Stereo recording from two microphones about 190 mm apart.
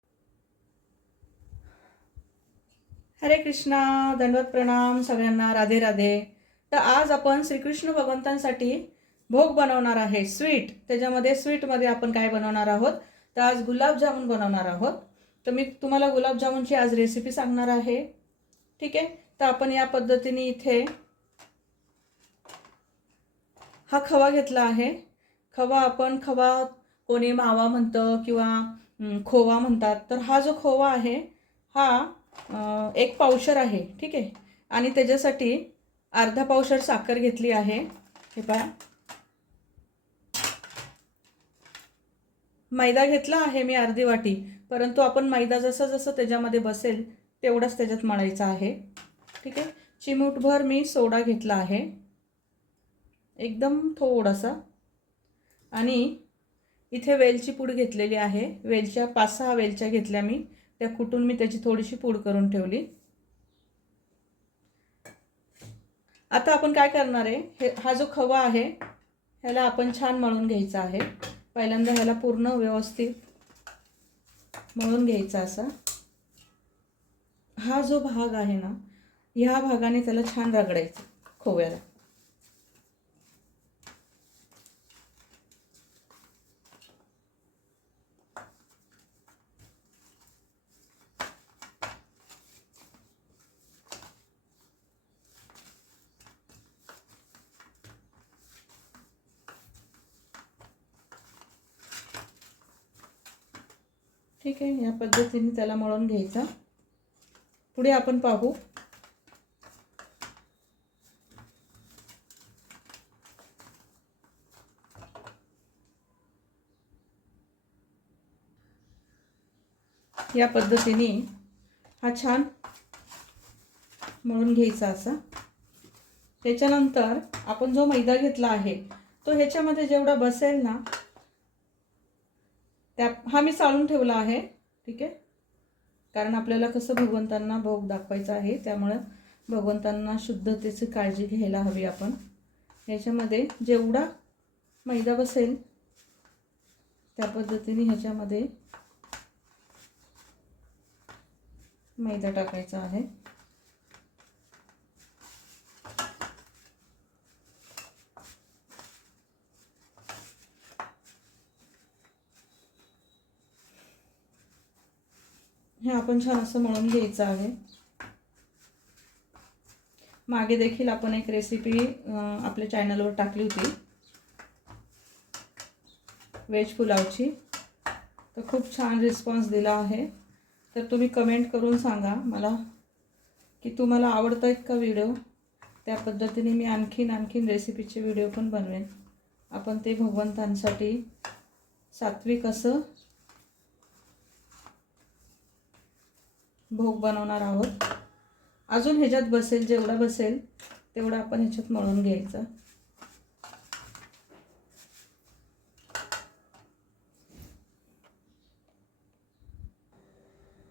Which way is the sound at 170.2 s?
35° left (ahead or behind).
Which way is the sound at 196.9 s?
35° left (ahead or behind).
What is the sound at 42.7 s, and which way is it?
Speech, 40° left (ahead or behind).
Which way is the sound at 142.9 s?
35° left (ahead or behind).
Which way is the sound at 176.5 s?
35° left (ahead or behind).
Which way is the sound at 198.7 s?
35° left (ahead or behind).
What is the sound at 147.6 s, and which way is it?
A woman's voice, 35° left (ahead or behind).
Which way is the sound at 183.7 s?
35° left (ahead or behind).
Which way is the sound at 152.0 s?
35° left (ahead or behind).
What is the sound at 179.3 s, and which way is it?
Speech, 35° left (ahead or behind).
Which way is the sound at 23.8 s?
40° left (ahead or behind).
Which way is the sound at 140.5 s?
35° left (ahead or behind).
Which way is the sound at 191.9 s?
35° left (ahead or behind).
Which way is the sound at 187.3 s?
35° left (ahead or behind).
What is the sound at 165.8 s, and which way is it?
Speech, 35° left (ahead or behind).